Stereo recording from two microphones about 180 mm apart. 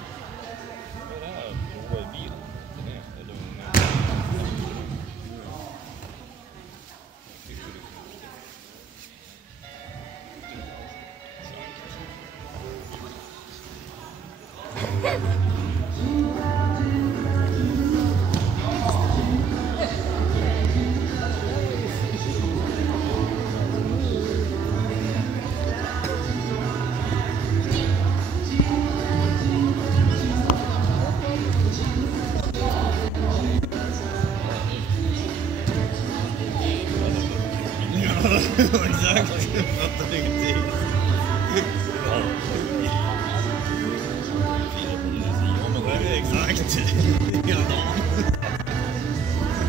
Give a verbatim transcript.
Exakt, jag fattar ingenting. Ja, men exakt.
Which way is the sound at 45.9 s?
50° right (ahead or behind).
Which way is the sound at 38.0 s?
50° right (ahead or behind).